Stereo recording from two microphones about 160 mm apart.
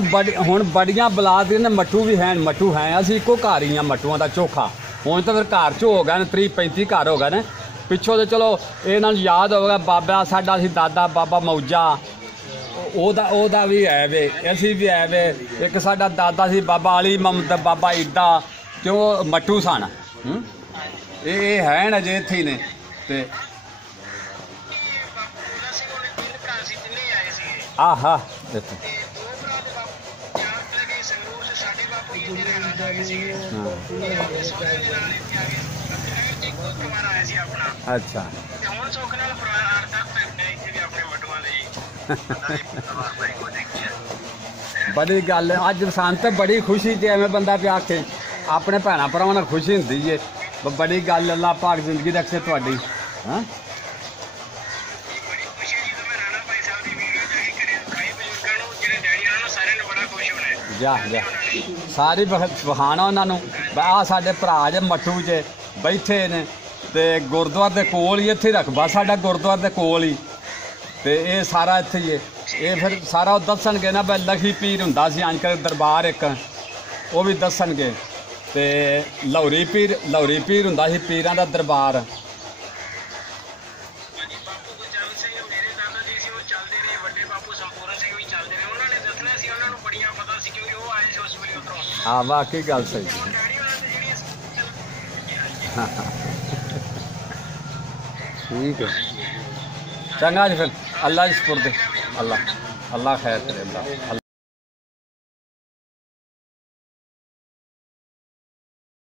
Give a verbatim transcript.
बड़ी हुण बड़ियां बलाद ने मट्ठू भी हैं मट्ठू हैं असीं इक्को घर ही हाँ मट्ठूआं दा चोखा हुण तो फिर घर च हो गए ने त्रीह पैंती घर हो गए ने पिछों तो चलो इन्हां नूं याद होगा बाबा साडा सी दादा बाबा मौजा ओदा ओदा भी है वे असीं भी है वे एक साडा दादा सी बाबा अली मोहम्मद बाबा ईदा क्यों मट्ठू सन ये है अजे इत्थे ही ने ते आहा अच्छा बड़ी गल अज सन तो बड़ी खुशी च एवं बंदा पे आखे अपने भैन भरावां नाल खुशी हुंदी है बड़ी गल अल्लाह पाक जिंदगी रखे तुहाडी हाँ जा जा सारी बखाना उन्होंने आ साडे भरा जे मट्ठू च बैठे ने ते गुरुद्वारे दे कोल ही इत्थे रकबा साडा गुरुद्वारे दे कोल ही ते ये सारा इत्थे ही ये फिर सारा दसणगे ना भाई लखी पीर हुंदा सी अजकल दरबार एक वो भी दसणगे ते लौरी पीर लौरी पीर हुंदा सी पीरां दा दरबार हाँ वाकई गल सही ठीक है चंगा जी फिर अल्लाह जी सुपुर्द अल्लाह अल्लाह खैर करे अल्लाह।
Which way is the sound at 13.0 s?
45° left (ahead or behind).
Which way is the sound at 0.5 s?
15° right (ahead or behind).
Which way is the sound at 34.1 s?
25° right (ahead or behind).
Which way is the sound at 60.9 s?
10° left (ahead or behind).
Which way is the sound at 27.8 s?
5° left (ahead or behind).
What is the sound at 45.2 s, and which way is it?
Speech, 25° left (ahead or behind).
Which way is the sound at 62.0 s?
20° left (ahead or behind).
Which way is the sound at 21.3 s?
Centre (ahead or behind).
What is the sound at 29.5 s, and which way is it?
Vehicle, 20° right (ahead or behind).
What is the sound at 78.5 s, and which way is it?
Speech, 40° left (ahead or behind).